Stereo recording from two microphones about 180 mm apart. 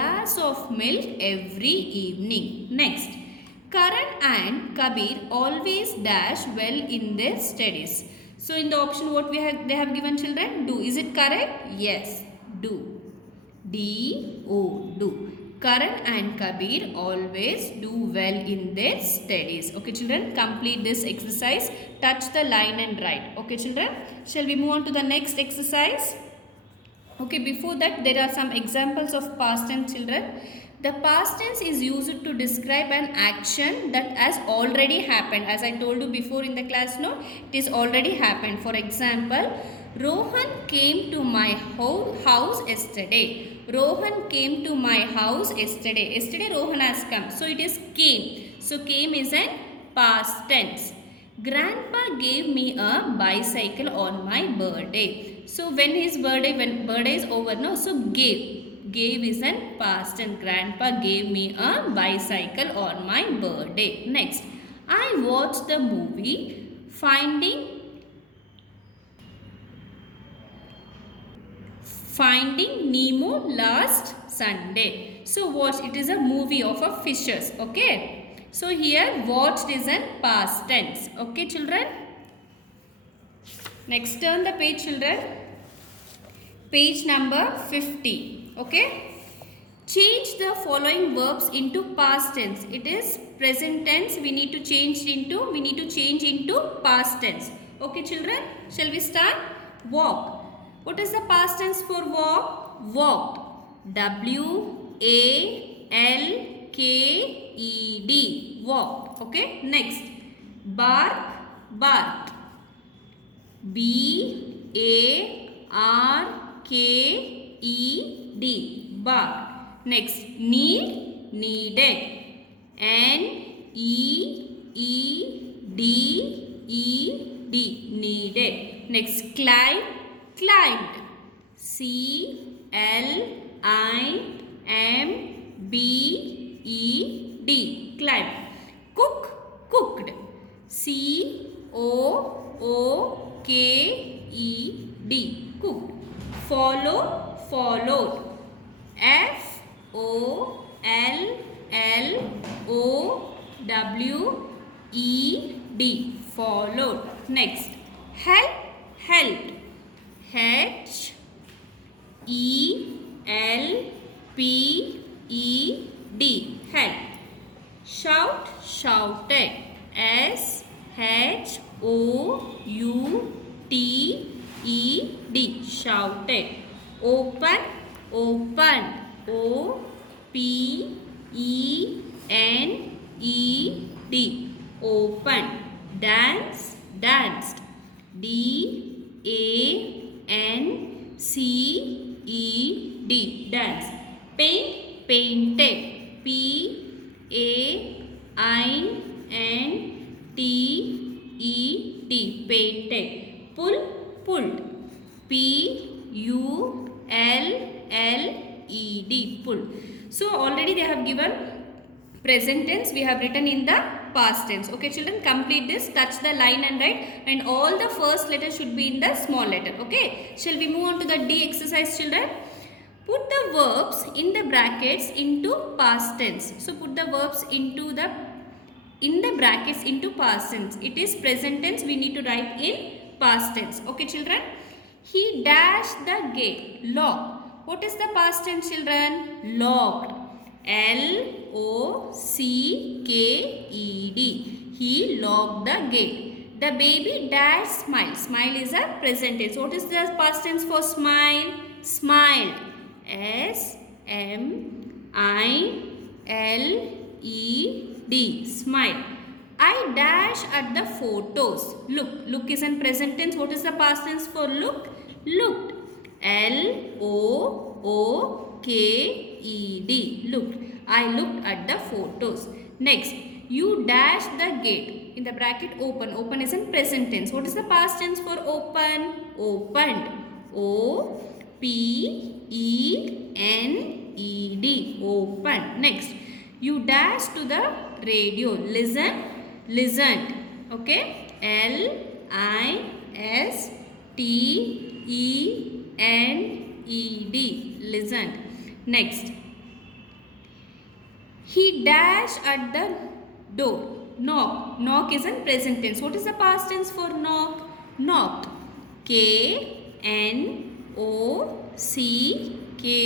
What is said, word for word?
glass of milk every evening. Next, Karan and Kabir always dash well in their studies. So in the option what we have, they have given children, do. Is it correct? Yes, do. D O, do. Karan and Kabir always do well in their studies. Okay children, complete this exercise. Touch the line and write. Okay children, shall we move on to the next exercise? Okay, before that there are some examples of past tense children. The past tense is used to describe an action that has already happened. As I told you before in the class, no, it is already happened. For example, Rohan came to my house yesterday. Rohan came to my house yesterday. Yesterday Rohan has come. So it is came. So came is an past tense. Grandpa gave me a bicycle on my birthday. So when his birthday, when birthday is over, no, so gave. Gave is an past tense. Grandpa gave me a bicycle on my birthday. Next, I watched the movie Finding Finding Nemo last Sunday. So watch, it is a movie of a fishes. Okay. So here watched is an past tense. Okay children. Next, turn the page children. Page number fifty. Okay. Change the following verbs into past tense. It is present tense. We need to change into, we need to change into past tense. Okay children. Shall we start? Walk. What is the past tense for walk? Walked. W A L K E D. Walked. Okay. Next. Bark. Barked. B A R K E D. Barked. Next. Need. Needed. N E E D E D. Needed. Next. Climb. Climbed. C L I M B E D. Climbed. Cook. Cooked. C O O K E D. Cooked. Follow. Followed. F O L L O W E D. Followed. Next. Help. Helped. H E L P E D, help. Shout, shouted. S H O U T E D, shouted. Open, opened. O P E N E D, opened. Dance, danced. D A N C E D, dance. Paint, painted. P A I N T E D, painted. Pull, pulled. P U L L E D, pulled. So already they have given present tense, we have written in the past tense. Okay children, complete this, touch the line and write, and all the first letter should be in the small letter. Okay, shall we move on to the D exercise children? Put the verbs in the brackets into past tense. So put the verbs into the in the brackets into past tense. It is present tense, we need to write in past tense. Okay children, he dashed the gate. Lock. What is the past tense children? Locked. L O C K E D. He locked the gate. The baby dashed smile. Smile is a present tense. What is the past tense for smile? Smiled. S M I L E D, smile. I dash at the photos. Look. Look is in present tense. What is the past tense for look? Looked. L O O K E D, looked. I looked at the photos. Next, you dash the gate. In the bracket open. Open is in present tense. What is the past tense for open? Opened. O P E N E D, open. Next, you dash to the radio. Listen, listened. Okay, L I S T E N E D, listened. Next, he dashed at the door. Knock. Knock is in present tense. What is the past tense for knock? Knocked. K N O C K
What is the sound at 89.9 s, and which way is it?
A woman's voice, 55° left (ahead or behind).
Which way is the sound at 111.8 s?
60° left (ahead or behind).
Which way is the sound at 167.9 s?
70° left (ahead or behind).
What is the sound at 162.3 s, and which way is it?
A woman's voice, 70° left (ahead or behind).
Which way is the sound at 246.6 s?
65° left (ahead or behind).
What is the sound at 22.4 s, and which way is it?
A woman's voice, 50° left (ahead or behind).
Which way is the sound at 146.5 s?
65° left (ahead or behind).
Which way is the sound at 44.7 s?
55° left (ahead or behind).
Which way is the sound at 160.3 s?
65° left (ahead or behind).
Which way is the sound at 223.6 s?
65° left (ahead or behind).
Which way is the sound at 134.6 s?
65° left (ahead or behind).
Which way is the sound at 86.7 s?
45° left (ahead or behind).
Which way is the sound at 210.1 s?
65° left (ahead or behind).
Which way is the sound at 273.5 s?
65° left (ahead or behind).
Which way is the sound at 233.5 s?
55° left (ahead or behind).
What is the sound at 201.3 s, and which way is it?
A woman's voice, 75° left (ahead or behind).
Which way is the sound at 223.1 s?
65° left (ahead or behind).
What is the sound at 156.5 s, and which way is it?
A man's voice, 60° left (ahead or behind).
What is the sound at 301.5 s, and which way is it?
A woman's voice, 55° left (ahead or behind).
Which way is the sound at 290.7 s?
65° left (ahead or behind).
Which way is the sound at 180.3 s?
70° left (ahead or behind).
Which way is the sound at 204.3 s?
75° left (ahead or behind).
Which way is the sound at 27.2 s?
55° left (ahead or behind).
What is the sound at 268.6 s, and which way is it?
A woman's voice, 70° left (ahead or behind).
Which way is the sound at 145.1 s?
65° left (ahead or behind).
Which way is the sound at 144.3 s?
65° left (ahead or behind).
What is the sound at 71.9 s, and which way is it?
A woman's voice, 60° left (ahead or behind).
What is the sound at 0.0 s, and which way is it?
A woman's voice, 60° left (ahead or behind).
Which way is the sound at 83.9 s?
50° left (ahead or behind).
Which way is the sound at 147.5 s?
65° left (ahead or behind).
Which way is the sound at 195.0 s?
75° left (ahead or behind).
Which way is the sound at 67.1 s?
65° left (ahead or behind).